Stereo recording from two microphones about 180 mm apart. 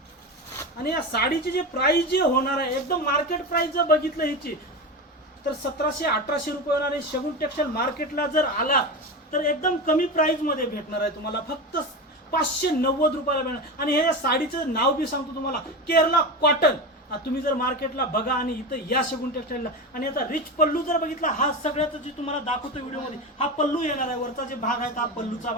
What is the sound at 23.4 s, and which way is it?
A man's voice, 40° left (ahead or behind).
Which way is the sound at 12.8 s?
55° left (ahead or behind).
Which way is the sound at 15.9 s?
60° left (ahead or behind).